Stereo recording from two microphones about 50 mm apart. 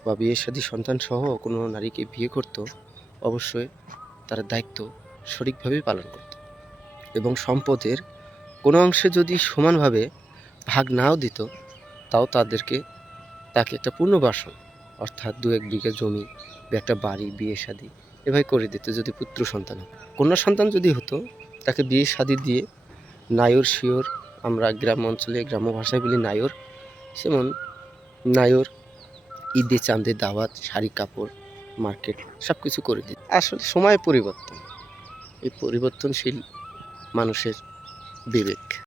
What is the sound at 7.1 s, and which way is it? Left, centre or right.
Speech, centre.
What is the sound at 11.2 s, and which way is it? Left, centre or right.
Speech, left.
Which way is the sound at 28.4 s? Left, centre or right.
Centre.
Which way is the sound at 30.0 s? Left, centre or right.
Left.